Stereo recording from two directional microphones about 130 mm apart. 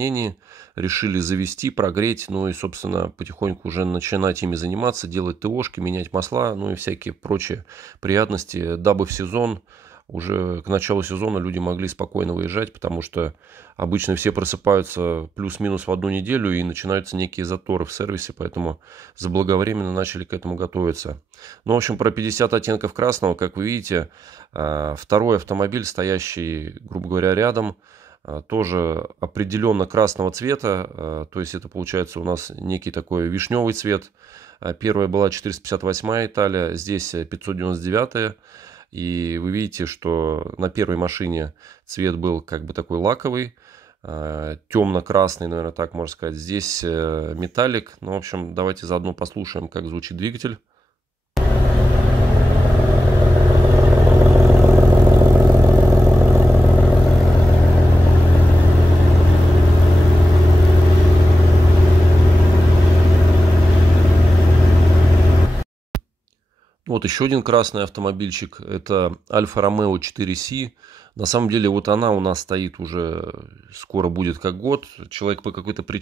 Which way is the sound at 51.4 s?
Centre (ahead or behind).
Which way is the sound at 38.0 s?
25° right (ahead or behind).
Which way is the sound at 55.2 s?
15° right (ahead or behind).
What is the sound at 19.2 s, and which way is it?
Speech, 25° right (ahead or behind).